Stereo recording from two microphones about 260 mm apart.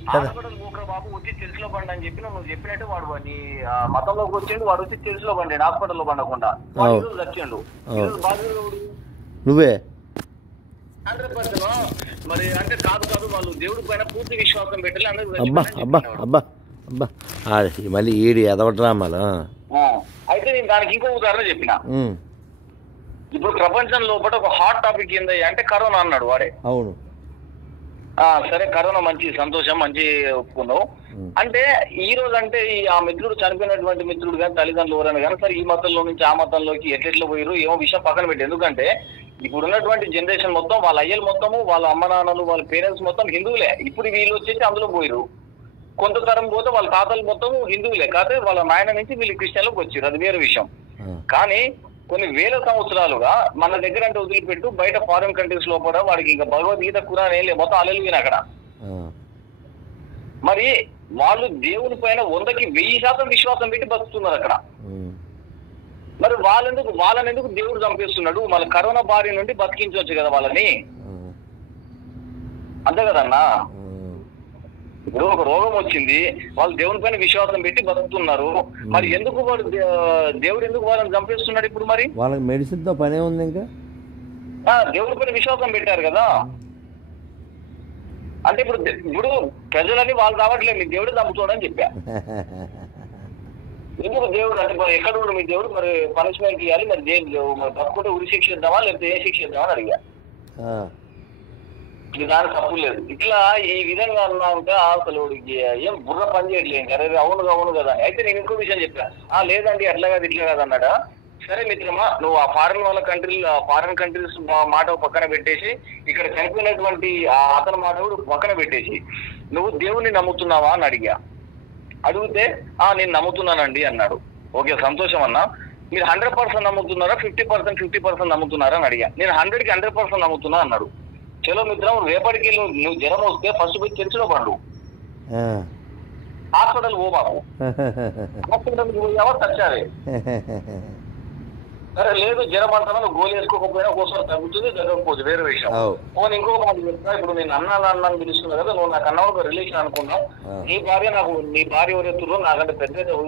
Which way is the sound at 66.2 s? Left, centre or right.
Right.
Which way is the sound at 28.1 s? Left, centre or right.
Right.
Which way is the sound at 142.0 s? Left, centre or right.
Right.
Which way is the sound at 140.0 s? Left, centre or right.
Centre.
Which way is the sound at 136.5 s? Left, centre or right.
Right.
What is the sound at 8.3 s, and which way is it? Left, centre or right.
A man's voice, right.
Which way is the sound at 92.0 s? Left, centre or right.
Centre.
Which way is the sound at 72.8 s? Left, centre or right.
Right.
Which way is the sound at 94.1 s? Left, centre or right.
Right.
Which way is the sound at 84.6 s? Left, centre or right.
Right.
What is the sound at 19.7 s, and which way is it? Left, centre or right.
A man's voice, right.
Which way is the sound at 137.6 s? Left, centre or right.
Centre.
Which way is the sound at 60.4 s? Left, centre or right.
Right.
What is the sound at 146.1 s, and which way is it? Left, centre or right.
A man's voice, right.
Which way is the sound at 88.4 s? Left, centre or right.
Right.